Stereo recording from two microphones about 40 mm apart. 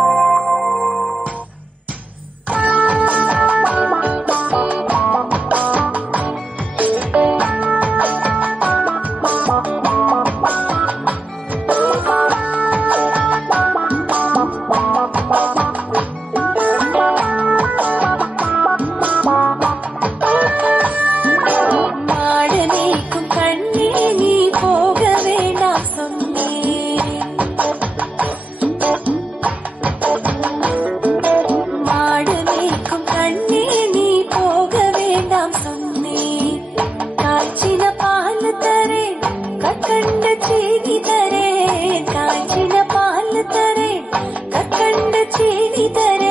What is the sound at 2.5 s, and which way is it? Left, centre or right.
Music, right.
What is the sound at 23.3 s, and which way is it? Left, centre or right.
Music, right.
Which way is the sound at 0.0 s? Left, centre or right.
Centre.